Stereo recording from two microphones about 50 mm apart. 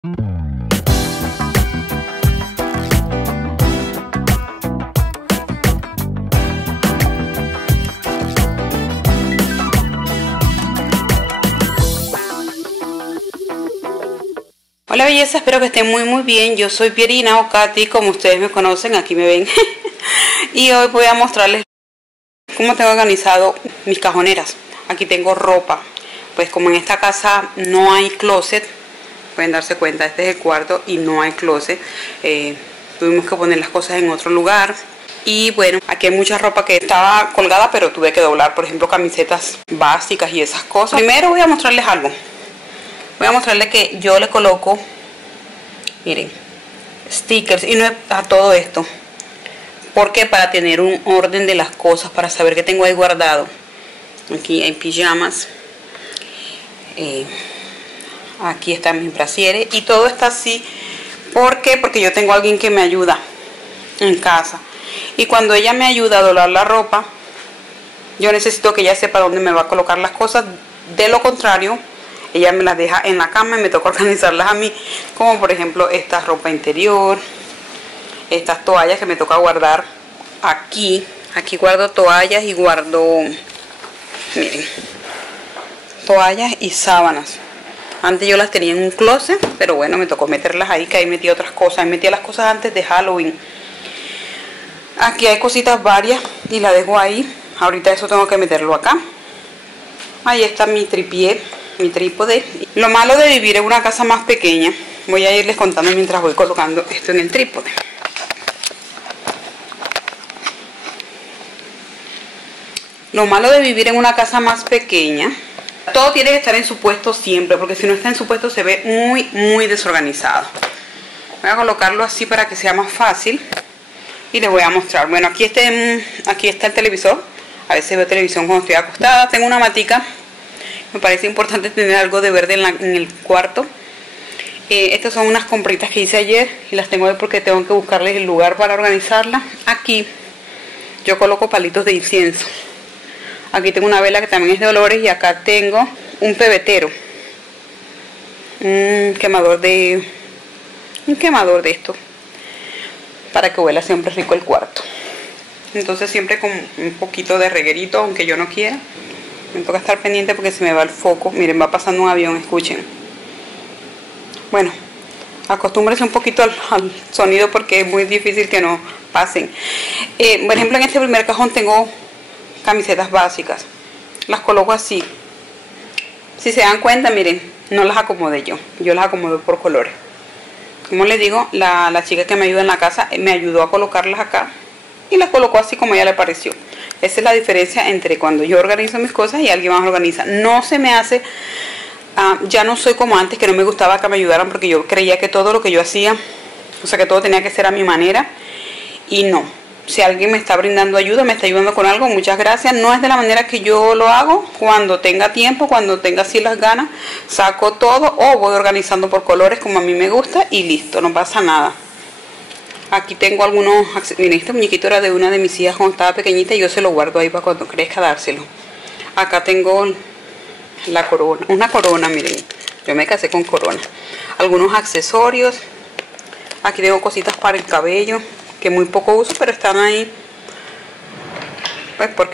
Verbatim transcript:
Hola belleza, espero que estén muy muy bien. Yo soy Pierina o Katy, como ustedes me conocen, aquí me ven. Y hoy voy a mostrarles cómo tengo organizado mis cajoneras. Aquí tengo ropa. Pues como en esta casa no hay closet, pueden darse cuenta, este es el cuarto y no hay closet. Eh, tuvimos que poner las cosas en otro lugar. Y bueno, aquí hay mucha ropa que estaba colgada, pero tuve que doblar, por ejemplo, camisetas básicas y esas cosas. Primero voy a mostrarles algo. Voy a mostrarles que yo le coloco, miren, stickers y no a todo esto. Porque para tener un orden de las cosas, para saber qué tengo ahí guardado. Aquí hay pijamas. Eh, aquí están mis brasieres. Y todo está así. ¿Por qué? Porque yo tengo a alguien que me ayuda en casa. Y cuando ella me ayuda a doblar la ropa, yo necesito que ella sepa dónde me va a colocar las cosas. De lo contrario, ella me las deja en la cama y me toca organizarlas a mí. Como por ejemplo esta ropa interior, estas toallas que me toca guardar aquí. Aquí guardo toallas y guardo, miren, toallas y sábanas. Antes yo las tenía en un closet, pero bueno, me tocó meterlas ahí, que ahí metí otras cosas. Ahí metía las cosas antes de Halloween. Aquí hay cositas varias y las dejo ahí. Ahorita eso tengo que meterlo acá. Ahí está mi tripié, mi trípode. Lo malo de vivir en una casa más pequeña, voy a irles contando mientras voy colocando esto en el trípode. Lo malo de vivir en una casa más pequeña, todo tiene que estar en su puesto siempre, porque si no está en su puesto se ve muy muy desorganizado. Voy a colocarlo así para que sea más fácil y les voy a mostrar. Bueno, aquí está, aquí está el televisor. A veces veo televisión cuando estoy acostada. Tengo una matica. Me parece importante tener algo de verde en, la, en el cuarto. Eh, estas son unas compritas que hice ayer y las tengo ahí porque tengo que buscarles el lugar para organizarlas. Aquí yo coloco palitos de incienso. Aquí tengo una vela que también es de olores y acá tengo un pebetero. Un quemador de... Un quemador de esto. Para que huela siempre rico el cuarto. Entonces siempre con un poquito de reguerito, aunque yo no quiera. Me toca estar pendiente porque se me va el foco. Miren, va pasando un avión, escuchen. Bueno, acostúmbrense un poquito al, al sonido porque es muy difícil que no pasen. Eh, por ejemplo, en este primer cajón tengo camisetas básicas. Las coloco así. Si se dan cuenta, miren, no las acomodé yo. Yo las acomodo por colores. Como les digo, la, la chica que me ayuda en la casa me ayudó a colocarlas acá. Y las colocó así como ella le pareció. Esa es la diferencia entre cuando yo organizo mis cosas y alguien más organiza. No se me hace, uh, ya no soy como antes, que no me gustaba que me ayudaran porque yo creía que todo lo que yo hacía, o sea que todo tenía que ser a mi manera. Y no, si alguien me está brindando ayuda, me está ayudando con algo, muchas gracias. No es de la manera que yo lo hago. Cuando tenga tiempo, cuando tenga así las ganas, saco todo o voy organizando por colores como a mí me gusta y listo, no pasa nada. Aquí tengo algunos, miren, este muñequito era de una de mis hijas cuando estaba pequeñita y yo se lo guardo ahí para cuando crezca dárselo. Acá tengo la corona, una corona, miren, yo me casé con corona. Algunos accesorios, aquí tengo cositas para el cabello que muy poco uso, pero están ahí, pues porque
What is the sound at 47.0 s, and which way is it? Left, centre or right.
A woman's voice, centre.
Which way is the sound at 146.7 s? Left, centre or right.
Left.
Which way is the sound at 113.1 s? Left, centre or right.
Centre.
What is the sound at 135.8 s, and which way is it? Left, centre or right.
Speech, left.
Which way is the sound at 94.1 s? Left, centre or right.
Centre.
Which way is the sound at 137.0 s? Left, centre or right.
Centre.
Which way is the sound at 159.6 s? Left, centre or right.
Centre.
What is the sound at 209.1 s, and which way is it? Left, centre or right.
Speech, centre.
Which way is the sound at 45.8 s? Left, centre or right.
Centre.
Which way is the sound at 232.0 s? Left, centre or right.
Centre.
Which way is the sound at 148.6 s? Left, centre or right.
Left.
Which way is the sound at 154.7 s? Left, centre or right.
Centre.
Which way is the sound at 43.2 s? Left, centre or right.
Centre.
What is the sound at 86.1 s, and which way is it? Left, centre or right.
A man's voice, centre.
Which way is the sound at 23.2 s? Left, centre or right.
Centre.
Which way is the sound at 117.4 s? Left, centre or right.
Centre.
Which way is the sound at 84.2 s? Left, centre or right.
Centre.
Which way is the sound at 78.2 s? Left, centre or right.
Centre.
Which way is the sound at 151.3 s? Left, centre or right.
Left.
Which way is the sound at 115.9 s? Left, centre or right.
Centre.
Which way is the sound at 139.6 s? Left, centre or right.
Left.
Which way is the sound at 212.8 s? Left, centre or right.
Centre.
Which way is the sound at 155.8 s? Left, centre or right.
Centre.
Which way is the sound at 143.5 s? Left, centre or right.
Centre.